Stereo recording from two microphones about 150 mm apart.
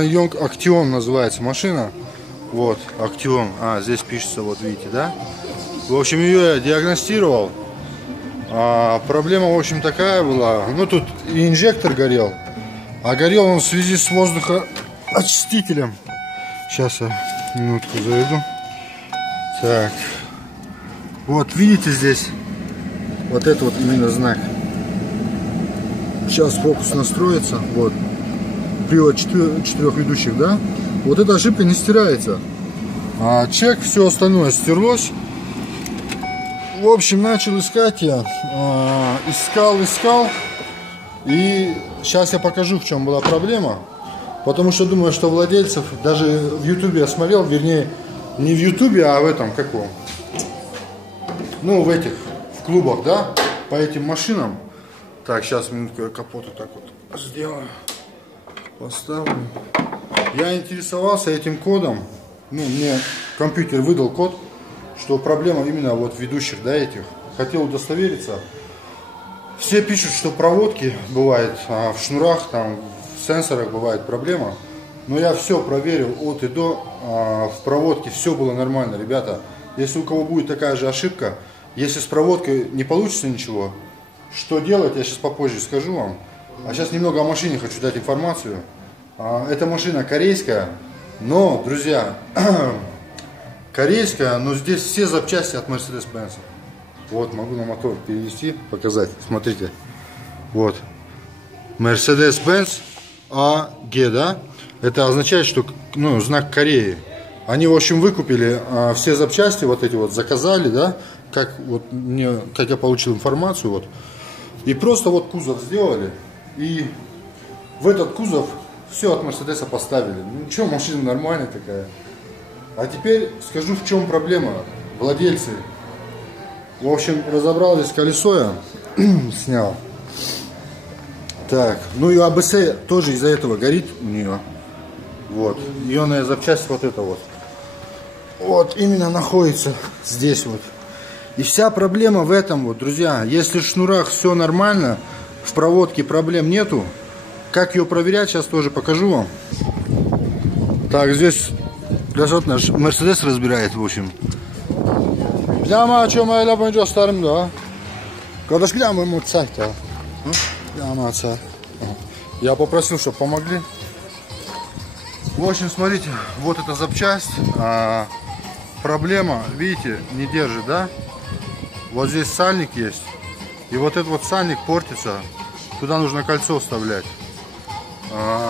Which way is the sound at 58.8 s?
25° left (ahead or behind).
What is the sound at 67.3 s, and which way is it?
Speech, 15° left (ahead or behind).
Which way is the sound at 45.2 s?
50° left (ahead or behind).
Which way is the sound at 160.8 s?
30° left (ahead or behind).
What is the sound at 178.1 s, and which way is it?
Speech, 5° left (ahead or behind).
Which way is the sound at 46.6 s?
35° left (ahead or behind).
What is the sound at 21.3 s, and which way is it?
Speech, 10° left (ahead or behind).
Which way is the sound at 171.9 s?
5° right (ahead or behind).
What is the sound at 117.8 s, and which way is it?
A man's voice, 20° left (ahead or behind).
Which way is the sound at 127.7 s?
60° right (ahead or behind).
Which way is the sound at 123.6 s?
15° left (ahead or behind).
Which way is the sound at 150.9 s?
10° left (ahead or behind).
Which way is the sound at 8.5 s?
5° right (ahead or behind).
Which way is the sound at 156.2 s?
5° left (ahead or behind).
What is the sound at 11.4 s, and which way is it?
Speech, 20° left (ahead or behind).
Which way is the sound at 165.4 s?
10° right (ahead or behind).